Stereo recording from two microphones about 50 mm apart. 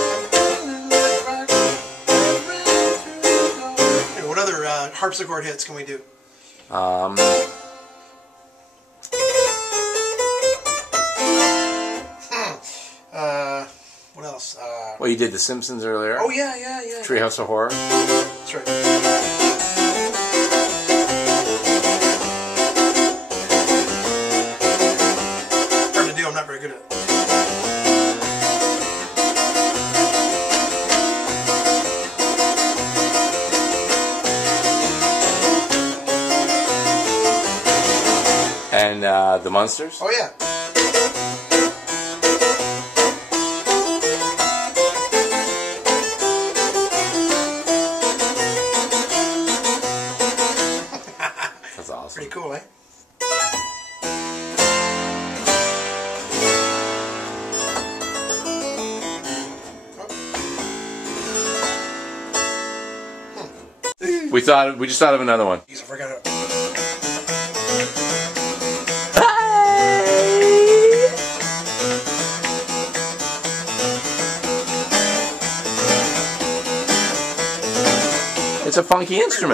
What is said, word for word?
Okay, what other uh, harpsichord hits can we do? Um... Uh, what else? Uh, well, you did The Simpsons earlier. Oh, yeah, yeah, yeah. Treehouse of Horror. That's right. Hard to do, I'm not very good at it. And uh, The Munsters? Oh, yeah. Awesome. Pretty cool, eh? Oh. Hmm. We thought we just thought of another one. Jeez, I forgot it. It's a funky instrument.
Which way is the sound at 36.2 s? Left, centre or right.
Centre.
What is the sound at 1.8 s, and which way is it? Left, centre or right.
Music, centre.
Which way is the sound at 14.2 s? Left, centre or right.
Centre.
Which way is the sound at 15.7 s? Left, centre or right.
Left.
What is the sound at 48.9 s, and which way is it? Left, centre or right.
Music, centre.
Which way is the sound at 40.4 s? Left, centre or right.
Centre.